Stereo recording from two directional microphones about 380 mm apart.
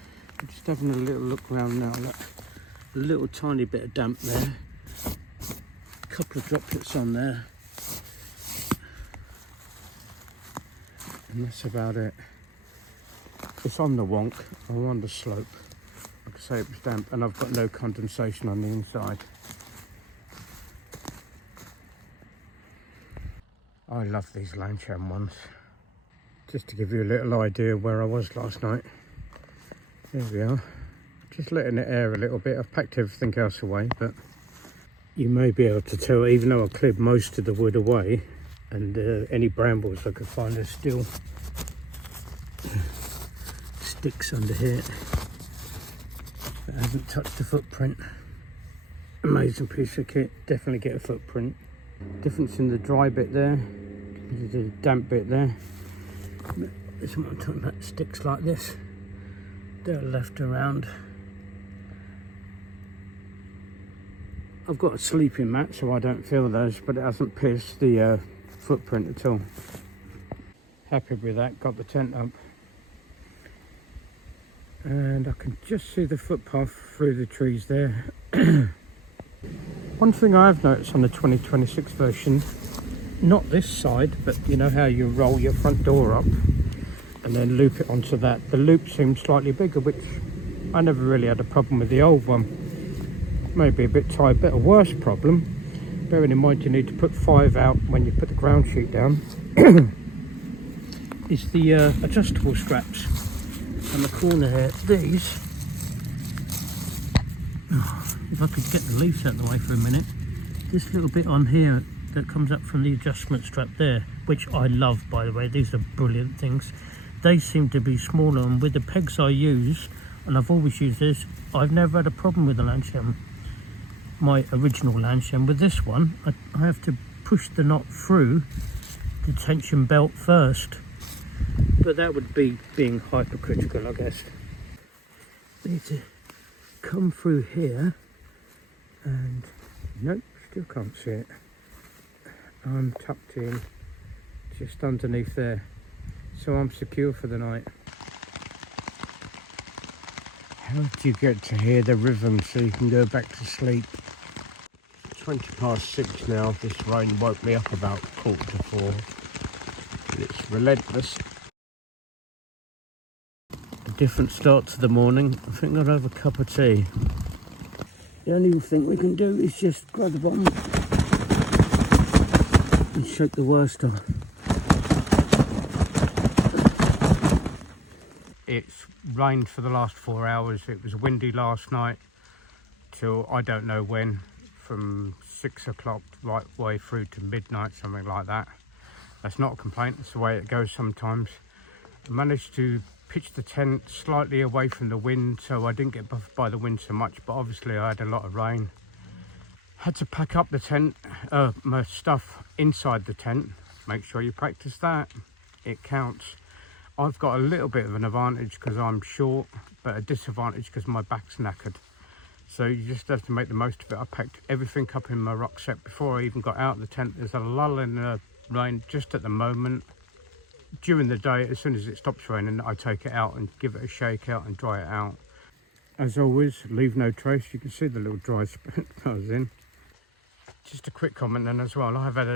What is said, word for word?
Just having a little look around now. Look, a little tiny bit of damp there. A couple of droplets on there. And that's about it. It's on the wonk, or on the slope. Like I say, it was damp, and I've got no condensation on the inside. I love these Lanshan ones. Just to give you a little idea of where I was last night. There we are. Just letting it air a little bit. I've packed everything else away, but you may be able to tell, even though I cleared most of the wood away, and uh, any brambles I could find, there's still sticks under here that hasn't touched the footprint. Amazing piece of kit. Definitely get a footprint. Difference in the dry bit there, the damp bit there. This is what I'm talking about. Sticks like this, they're left around. I've got a sleeping mat so I don't feel those, but it hasn't pierced the uh, footprint at all. Happy with that. Got the tent up, and I can just see the footpath through the trees there. One thing I've noticed on the twenty twenty-six version, not this side, but you know how you roll your front door up and then loop it onto that, the loop seems slightly bigger, which I never really had a problem with the old one. Maybe a bit tight, but a worse problem, bearing in mind you need to put five out when you put the ground sheet down, is the uh, adjustable straps on the corner here. These, oh, if I could get the leaves out of the way for a minute, this little bit on here that comes up from the adjustment strap there, which I love, by the way, these are brilliant things. They seem to be smaller, and with the pegs I use, and I've always used this, I've never had a problem with the Lanshan, my original Lanshan. With this one, I, I have to push the knot through the tension belt first, but that would be being hypercritical, I guess. Need to come through here, and nope, still can't see it. I'm tucked in just underneath there, so I'm secure for the night. How do you get to hear the rhythm so you can go back to sleep? twenty past six now. This rain woke me up about quarter to four. And it's relentless. A different start to the morning. I think I'll have a cup of tea. The only thing we can do is just grab the bottom and shake the worst off. It's rained for the last four hours. It was windy last night till I don't know when, from six o'clock right way through to midnight, something like that. That's not a complaint, it's the way it goes sometimes. I managed to pitch the tent slightly away from the wind so I didn't get buffed by the wind so much, but obviously I had a lot of rain. Had to pack up the tent, uh, my stuff inside the tent. Make sure you practice that, it counts. I've got a little bit of an advantage because I'm short, but a disadvantage because my back's knackered. So you just have to make the most of it. I packed everything up in my rucksack before I even got out of the tent. There's a lull in the rain just at the moment. During the day, as soon as it stops raining, I take it out and give it a shake out and dry it out. As always, leave no trace. You can see the little dry spot I was in. Just a quick comment then as well. I've had a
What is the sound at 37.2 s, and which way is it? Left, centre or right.
Speech, centre.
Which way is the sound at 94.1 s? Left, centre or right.
Right.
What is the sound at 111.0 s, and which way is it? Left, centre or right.
Speech, right.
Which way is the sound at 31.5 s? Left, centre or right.
Centre.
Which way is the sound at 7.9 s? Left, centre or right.
Left.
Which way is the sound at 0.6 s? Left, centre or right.
Right.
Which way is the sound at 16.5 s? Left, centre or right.
Right.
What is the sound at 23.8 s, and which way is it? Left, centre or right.
Speech, left.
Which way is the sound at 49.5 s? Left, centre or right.
Centre.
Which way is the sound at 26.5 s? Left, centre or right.
Centre.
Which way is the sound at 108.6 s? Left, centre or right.
Left.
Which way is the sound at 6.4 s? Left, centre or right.
Centre.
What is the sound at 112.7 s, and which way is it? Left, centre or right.
Speech, right.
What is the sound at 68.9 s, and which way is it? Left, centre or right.
A man's voice, right.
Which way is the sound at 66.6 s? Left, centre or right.
Right.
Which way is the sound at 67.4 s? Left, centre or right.
Centre.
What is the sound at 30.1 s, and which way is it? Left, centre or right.
Speech, centre.